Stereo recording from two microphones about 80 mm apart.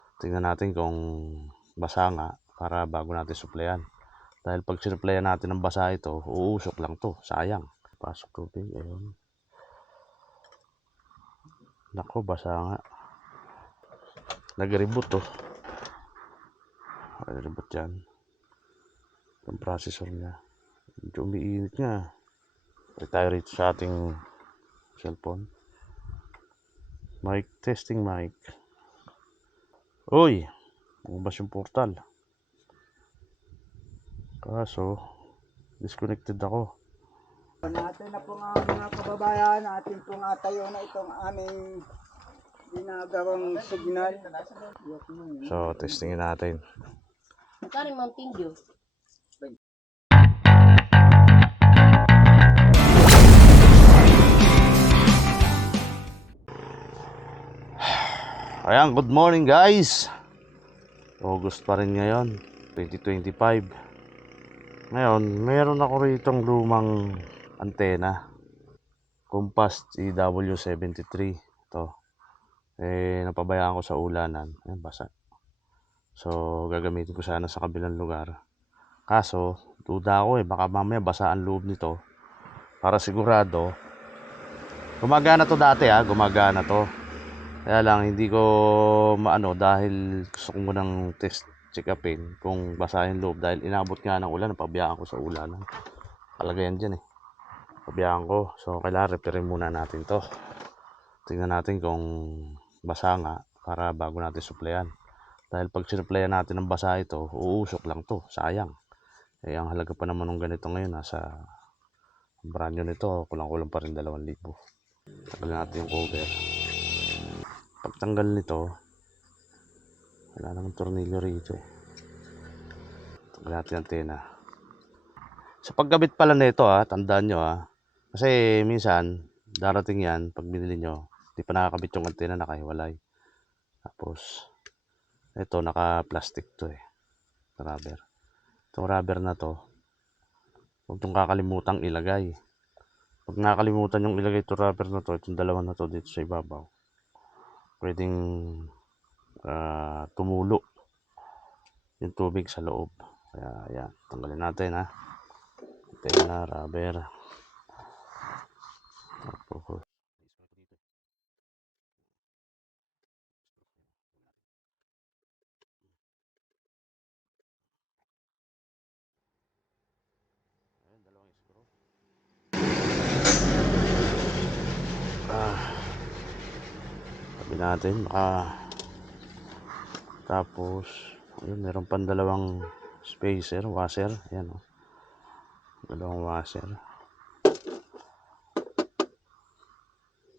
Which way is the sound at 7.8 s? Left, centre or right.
Centre.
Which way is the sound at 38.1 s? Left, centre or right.
Left.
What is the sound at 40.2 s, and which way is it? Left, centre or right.
Speech, left.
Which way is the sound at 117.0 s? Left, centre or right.
Left.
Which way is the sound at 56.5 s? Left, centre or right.
Centre.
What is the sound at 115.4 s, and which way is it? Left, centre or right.
Speech, centre.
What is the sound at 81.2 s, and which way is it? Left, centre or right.
Speech, centre.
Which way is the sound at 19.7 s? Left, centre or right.
Centre.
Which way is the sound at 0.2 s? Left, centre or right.
Centre.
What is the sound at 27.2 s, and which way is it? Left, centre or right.
Speech, centre.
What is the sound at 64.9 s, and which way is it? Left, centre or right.
Speech, centre.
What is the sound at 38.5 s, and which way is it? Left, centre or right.
Speech, left.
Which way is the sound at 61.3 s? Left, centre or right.
Centre.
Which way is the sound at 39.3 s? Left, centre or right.
Centre.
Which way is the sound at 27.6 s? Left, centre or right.
Centre.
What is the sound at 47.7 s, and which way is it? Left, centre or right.
A child's voice, left.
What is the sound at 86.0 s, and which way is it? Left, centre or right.
Mantra, centre.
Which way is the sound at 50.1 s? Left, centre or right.
Centre.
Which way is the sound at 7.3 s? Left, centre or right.
Centre.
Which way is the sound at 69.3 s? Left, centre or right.
Centre.